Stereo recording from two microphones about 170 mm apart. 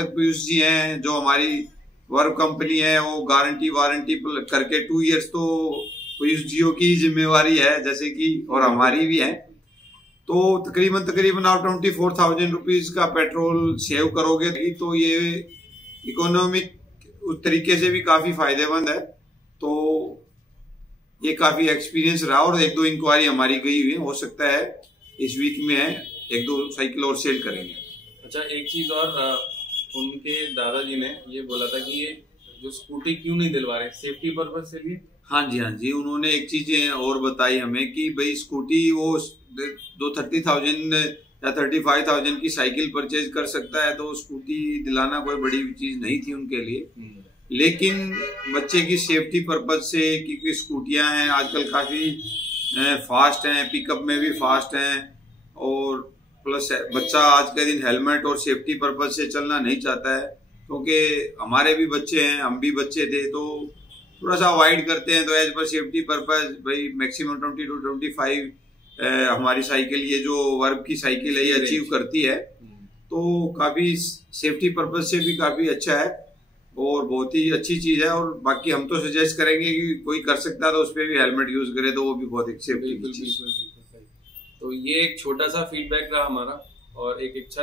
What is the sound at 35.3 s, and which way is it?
Speech, 5° left (ahead or behind).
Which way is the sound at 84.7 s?
30° right (ahead or behind).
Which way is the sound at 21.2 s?
5° left (ahead or behind).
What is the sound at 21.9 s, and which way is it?
Speech, 5° left (ahead or behind).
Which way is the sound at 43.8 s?
5° left (ahead or behind).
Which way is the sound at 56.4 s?
5° left (ahead or behind).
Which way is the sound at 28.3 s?
30° right (ahead or behind).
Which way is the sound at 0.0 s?
5° left (ahead or behind).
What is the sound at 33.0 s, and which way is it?
Speech, 30° right (ahead or behind).